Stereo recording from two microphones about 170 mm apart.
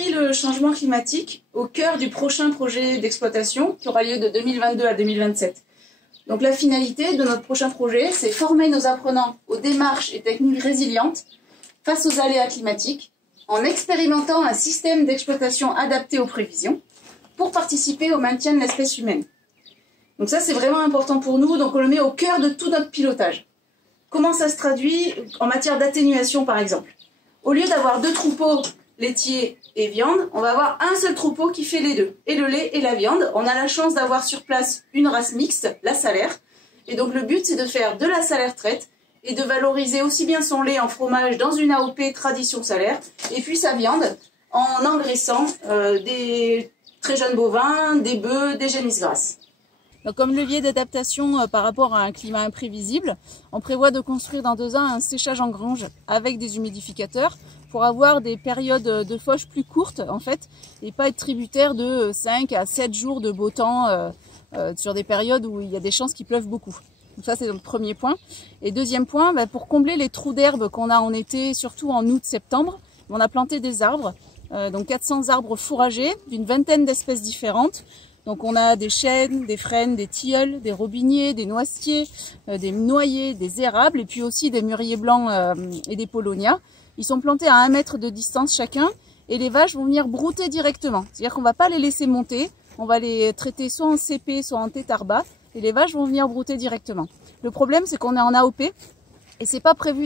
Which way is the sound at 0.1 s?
15° right (ahead or behind).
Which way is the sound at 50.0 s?
30° left (ahead or behind).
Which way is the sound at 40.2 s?
10° right (ahead or behind).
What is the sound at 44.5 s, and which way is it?
Speech, 20° right (ahead or behind).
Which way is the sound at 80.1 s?
30° left (ahead or behind).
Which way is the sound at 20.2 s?
15° right (ahead or behind).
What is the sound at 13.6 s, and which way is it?
Speech, centre (ahead or behind).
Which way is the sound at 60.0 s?
25° left (ahead or behind).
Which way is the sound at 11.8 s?
5° left (ahead or behind).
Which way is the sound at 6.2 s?
20° right (ahead or behind).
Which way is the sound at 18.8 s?
15° right (ahead or behind).